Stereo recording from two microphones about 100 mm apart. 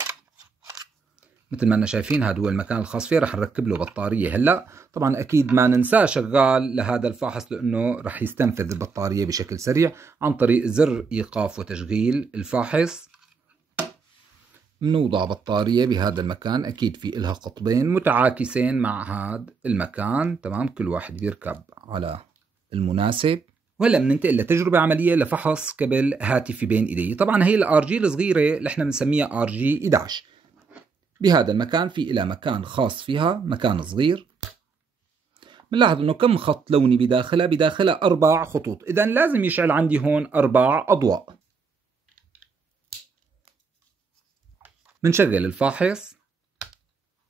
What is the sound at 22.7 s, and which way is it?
Speech, 70° right (ahead or behind).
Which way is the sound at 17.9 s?
15° right (ahead or behind).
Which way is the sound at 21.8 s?
60° right (ahead or behind).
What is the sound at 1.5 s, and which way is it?
Speech, 10° right (ahead or behind).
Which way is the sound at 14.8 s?
55° right (ahead or behind).